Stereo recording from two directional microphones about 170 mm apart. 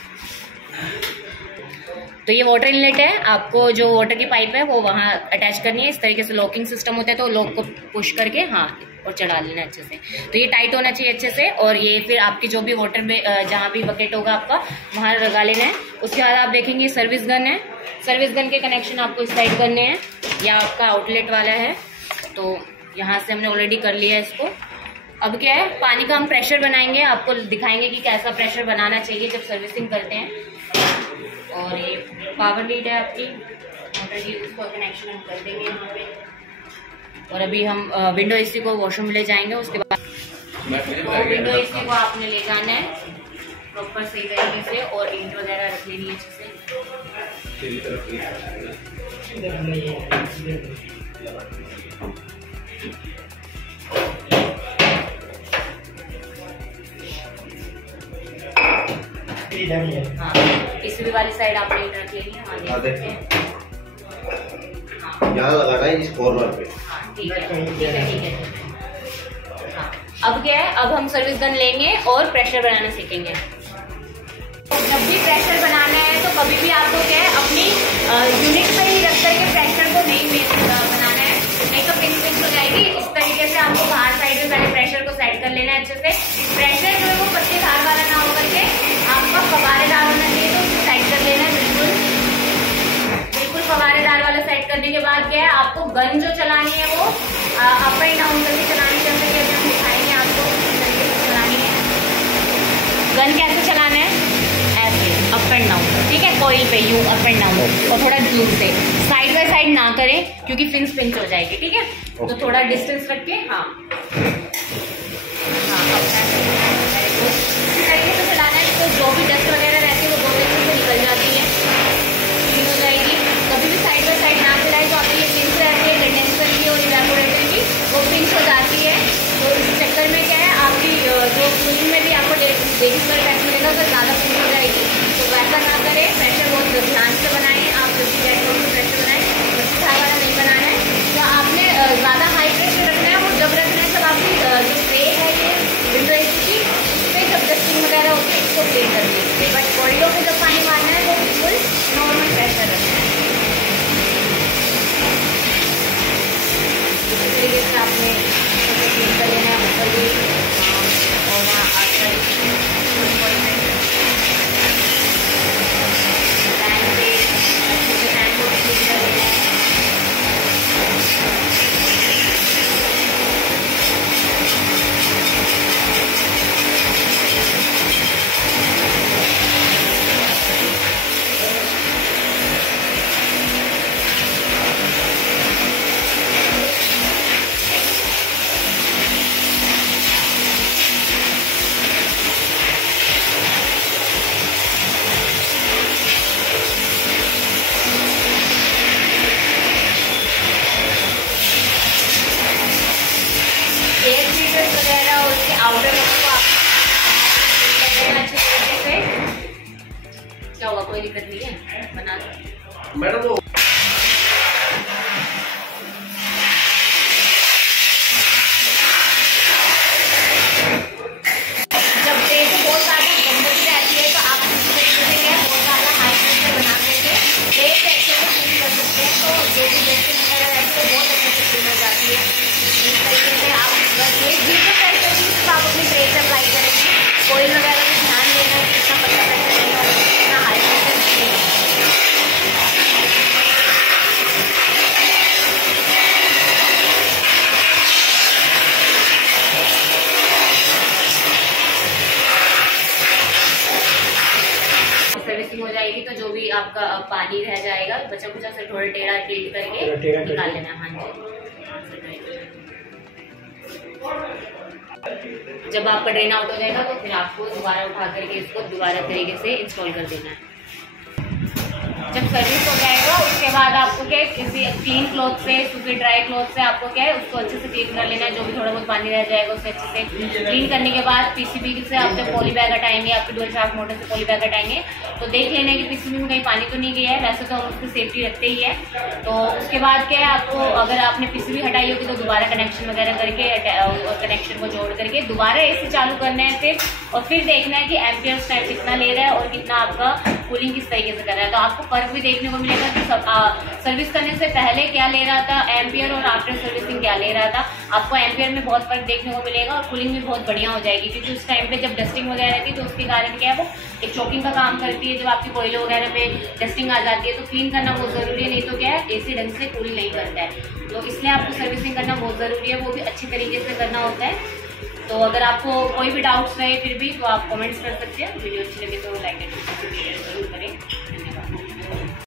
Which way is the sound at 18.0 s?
60° right (ahead or behind).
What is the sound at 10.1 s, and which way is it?
A woman's voice, 70° right (ahead or behind).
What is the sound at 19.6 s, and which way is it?
Speech, 70° right (ahead or behind).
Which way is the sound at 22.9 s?
85° right.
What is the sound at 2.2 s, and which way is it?
A woman's voice, 90° right.